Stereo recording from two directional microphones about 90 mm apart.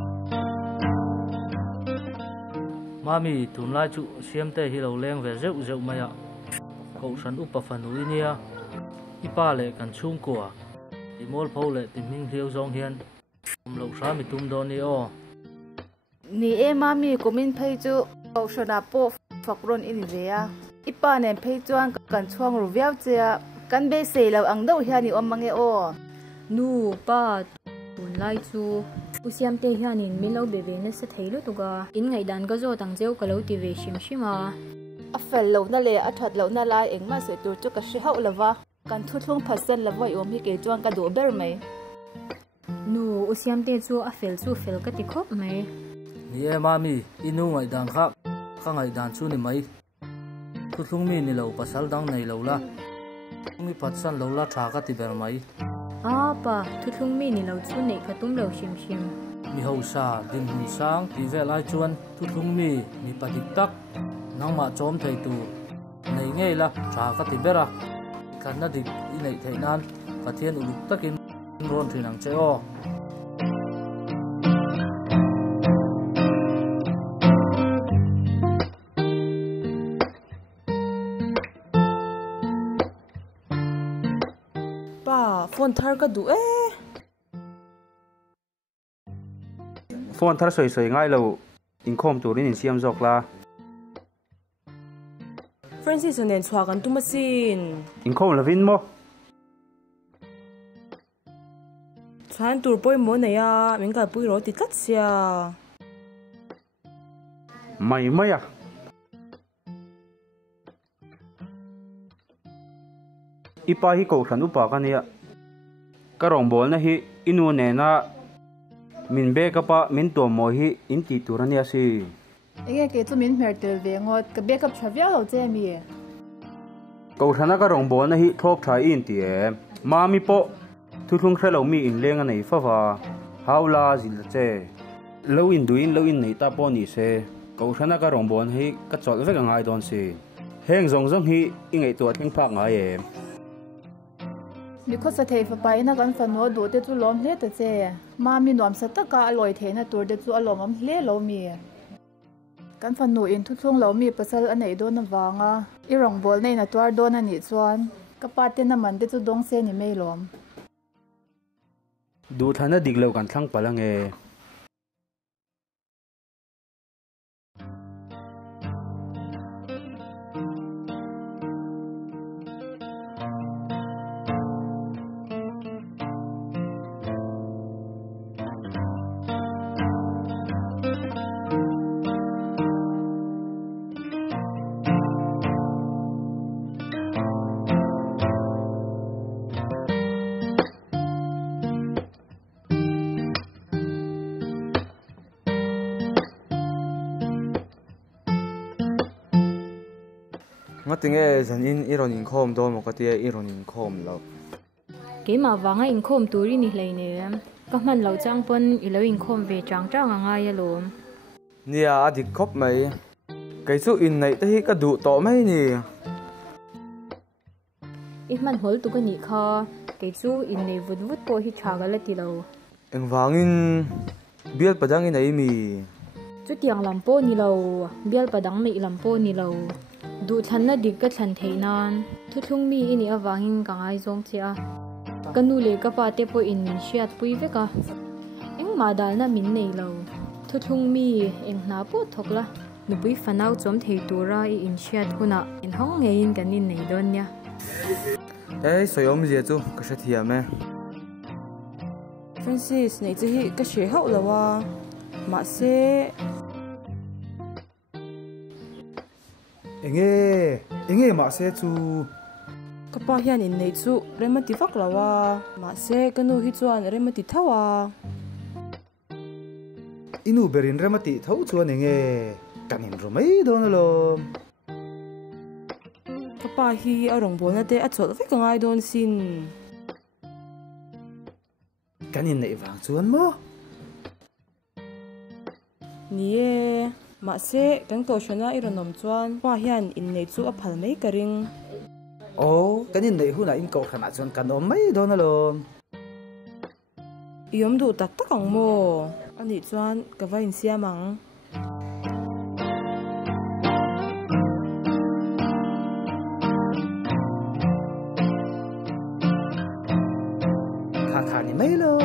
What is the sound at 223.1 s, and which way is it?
Speech, 30° left (ahead or behind).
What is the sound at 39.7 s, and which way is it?
Speech, 90° right.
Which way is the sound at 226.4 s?
35° right (ahead or behind).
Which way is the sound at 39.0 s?
50° right (ahead or behind).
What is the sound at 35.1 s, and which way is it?
A woman's voice, 55° right (ahead or behind).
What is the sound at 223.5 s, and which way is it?
Speech, 5° left (ahead or behind).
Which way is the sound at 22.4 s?
20° right (ahead or behind).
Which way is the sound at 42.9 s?
30° right (ahead or behind).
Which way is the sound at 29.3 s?
35° right (ahead or behind).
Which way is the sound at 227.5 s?
25° right (ahead or behind).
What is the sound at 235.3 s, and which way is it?
A woman's voice, 55° right (ahead or behind).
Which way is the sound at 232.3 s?
50° right (ahead or behind).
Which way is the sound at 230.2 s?
55° right (ahead or behind).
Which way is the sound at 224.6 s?
35° left (ahead or behind).